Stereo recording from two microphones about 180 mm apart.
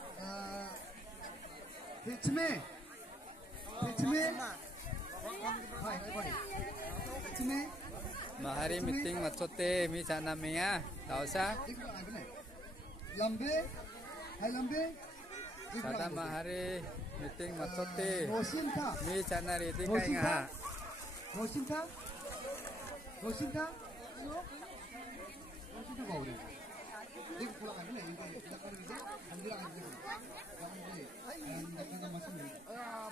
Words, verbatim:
Hitme, hitme, hitme. Mahari meeting macote mi sana mea, tahu sah? Lambe, hai lambe. Sana mahari meeting macote. Mi sana ready kaya ngah. Mosinta, mosinta. mosinta kau ni. Dia pulang aja lah. Ini kita kan ini, ambil aja. Kamu ni, anda kena masuk ni.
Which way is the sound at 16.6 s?
Centre (ahead or behind).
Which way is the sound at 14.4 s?
50° left (ahead or behind).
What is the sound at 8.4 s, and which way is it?
Speech, centre (ahead or behind).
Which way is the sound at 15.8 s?
Centre (ahead or behind).